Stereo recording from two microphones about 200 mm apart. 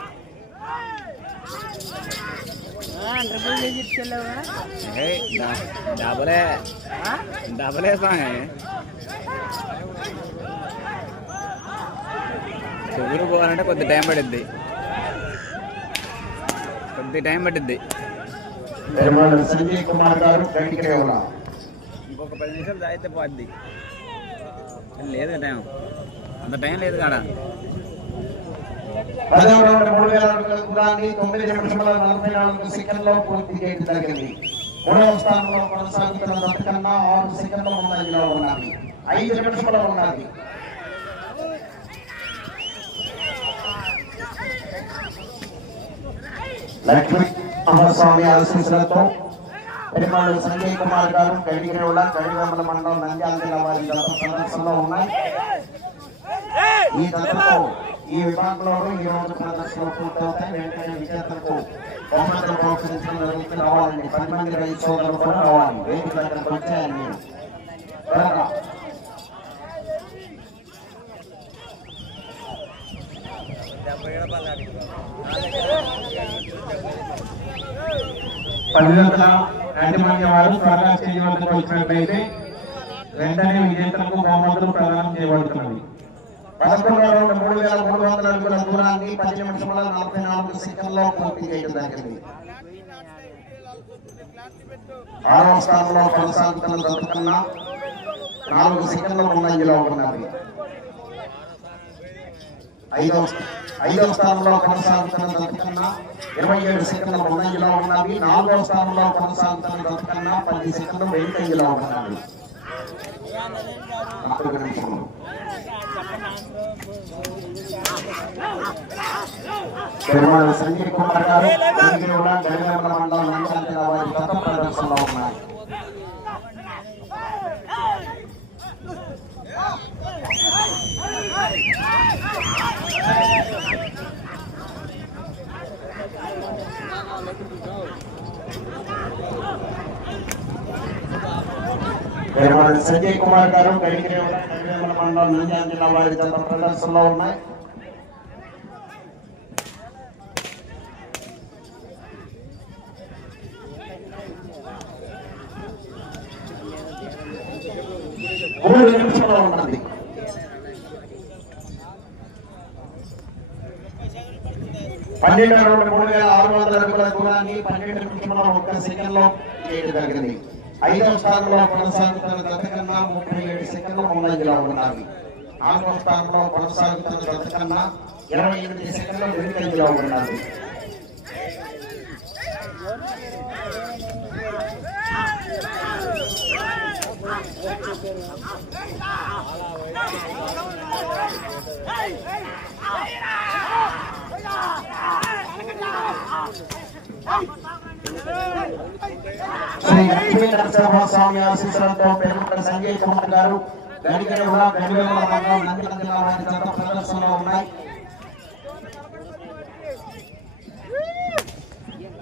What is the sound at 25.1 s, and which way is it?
A man's voice, 60° left (ahead or behind).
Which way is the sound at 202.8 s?
60° left (ahead or behind).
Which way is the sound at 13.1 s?
50° left (ahead or behind).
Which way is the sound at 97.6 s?
5° left (ahead or behind).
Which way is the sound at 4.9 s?
45° left (ahead or behind).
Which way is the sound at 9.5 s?
Centre (ahead or behind).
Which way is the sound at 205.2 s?
5° left (ahead or behind).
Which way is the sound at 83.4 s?
55° left (ahead or behind).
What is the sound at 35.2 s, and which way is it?
Speech, 60° right (ahead or behind).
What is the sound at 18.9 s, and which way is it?
A man's voice, 50° right (ahead or behind).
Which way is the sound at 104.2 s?
60° left (ahead or behind).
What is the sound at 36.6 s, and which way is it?
A man's voice, 45° right (ahead or behind).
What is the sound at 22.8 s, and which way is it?
Speech, 60° left (ahead or behind).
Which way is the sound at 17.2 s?
55° left (ahead or behind).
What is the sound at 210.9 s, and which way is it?
Cat, 5° right (ahead or behind).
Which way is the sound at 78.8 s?
60° left (ahead or behind).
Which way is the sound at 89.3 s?
40° left (ahead or behind).